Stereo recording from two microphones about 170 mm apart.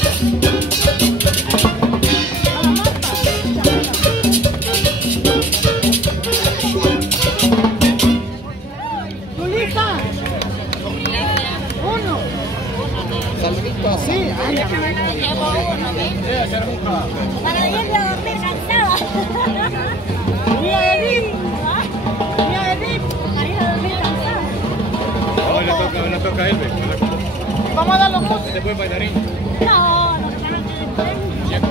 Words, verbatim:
Sí, ay, ya llevo uno, ¿ves? Para irme a dormir cansada. Mira, Edith. Mira, Edith. Para ir a dormir cansada. No, le toca, le toca a él, ¿ves? Vamos a dar los cursos. ¿Te puede bailarín? No, no.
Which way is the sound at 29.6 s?
50° left (ahead or behind).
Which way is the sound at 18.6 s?
45° left (ahead or behind).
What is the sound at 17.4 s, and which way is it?
Speech, 50° left (ahead or behind).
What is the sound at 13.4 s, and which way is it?
Music, 55° left (ahead or behind).